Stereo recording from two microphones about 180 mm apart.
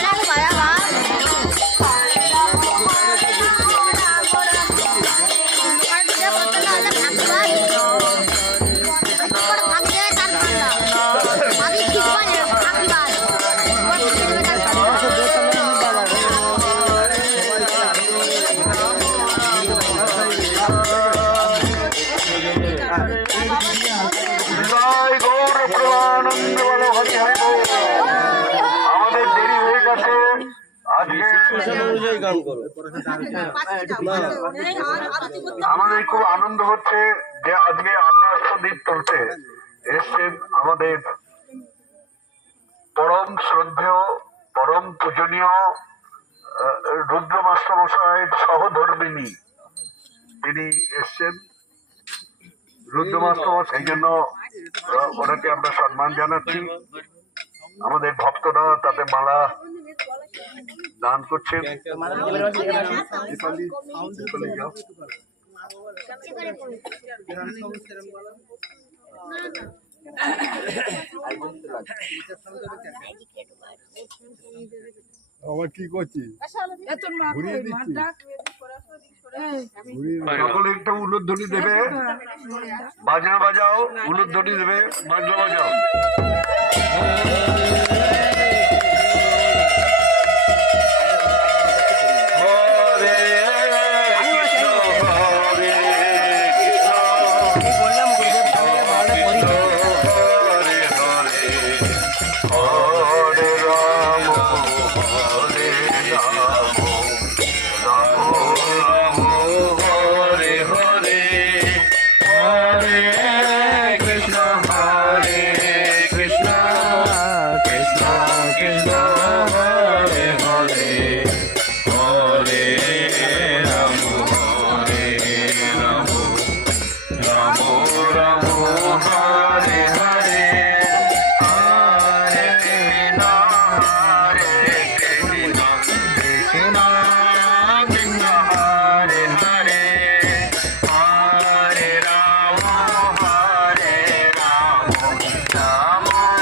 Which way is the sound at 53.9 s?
Centre (ahead or behind).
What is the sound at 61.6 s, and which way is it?
A man's voice, 75° right (ahead or behind).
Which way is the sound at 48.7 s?
20° left (ahead or behind).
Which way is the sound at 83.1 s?
20° right (ahead or behind).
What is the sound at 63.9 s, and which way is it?
Speech, 65° right (ahead or behind).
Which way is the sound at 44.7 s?
10° left (ahead or behind).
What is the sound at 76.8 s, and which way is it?
Speech, 35° right (ahead or behind).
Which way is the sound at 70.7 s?
45° right (ahead or behind).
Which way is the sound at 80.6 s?
25° right (ahead or behind).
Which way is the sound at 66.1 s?
65° right (ahead or behind).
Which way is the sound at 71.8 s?
60° right (ahead or behind).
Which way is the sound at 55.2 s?
5° right (ahead or behind).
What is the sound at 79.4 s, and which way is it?
A man's voice, 30° right (ahead or behind).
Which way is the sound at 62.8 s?
65° right (ahead or behind).